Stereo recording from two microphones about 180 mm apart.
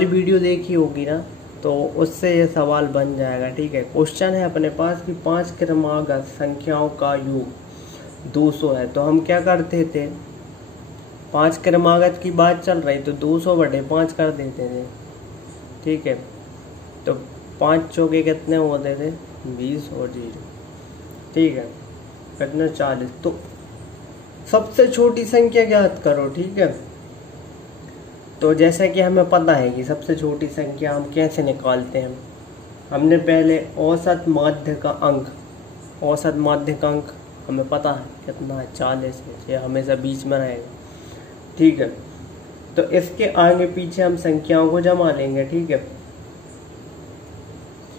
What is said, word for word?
Video देखी होगी ना, तो उससे ये सवाल बन जाएगा। ठीक है, क्वेश्चन है अपने पास कि पांच क्रमागत संख्याओं का योग दो सौ है। तो हम क्या करते थे, पांच क्रमागत की बात चल रही तो दो सौ बटे पाँच कर देते थे। ठीक है, तो पाँच चौके कितने होते थे, बीस और जीरो। ठीक है, कितने, चालीस। तो सबसे छोटी संख्या ज्ञात करो। ठीक है, तो जैसा कि हमें पता है कि सबसे छोटी संख्या हम कैसे निकालते हैं, हमने पहले औसत माध्य का अंक, औसत माध्य का अंक हमें पता है कितना है, चालीस है, ये हमेशा बीच में रहेगा। ठीक है, तो इसके आगे पीछे हम संख्याओं को जमा लेंगे। ठीक है,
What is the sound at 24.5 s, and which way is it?
A man's voice, 60° left (ahead or behind).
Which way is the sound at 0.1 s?
65° left (ahead or behind).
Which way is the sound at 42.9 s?
75° left (ahead or behind).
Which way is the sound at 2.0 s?
60° left (ahead or behind).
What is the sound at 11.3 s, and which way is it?
A man's voice, 60° left (ahead or behind).